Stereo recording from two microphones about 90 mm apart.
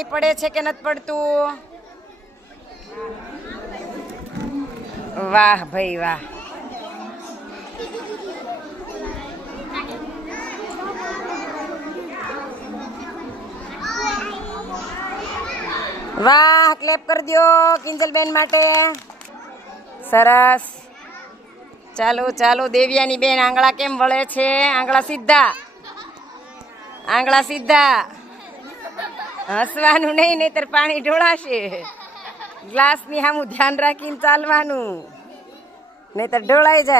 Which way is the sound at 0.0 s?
Centre (ahead or behind).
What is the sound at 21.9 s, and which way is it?
Speech, 5° left (ahead or behind).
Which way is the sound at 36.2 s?
30° left (ahead or behind).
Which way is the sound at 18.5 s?
35° left (ahead or behind).